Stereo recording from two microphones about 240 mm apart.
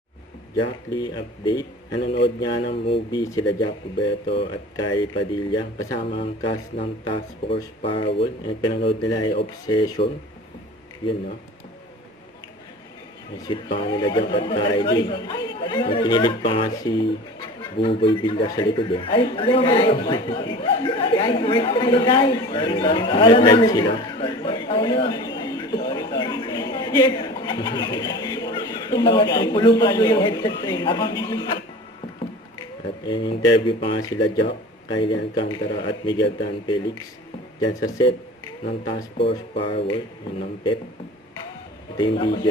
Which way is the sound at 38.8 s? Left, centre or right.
Left.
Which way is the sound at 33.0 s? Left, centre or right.
Centre.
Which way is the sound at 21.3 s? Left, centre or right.
Centre.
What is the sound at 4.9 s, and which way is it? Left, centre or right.
Speech, centre.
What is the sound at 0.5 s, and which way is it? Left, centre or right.
Speech, centre.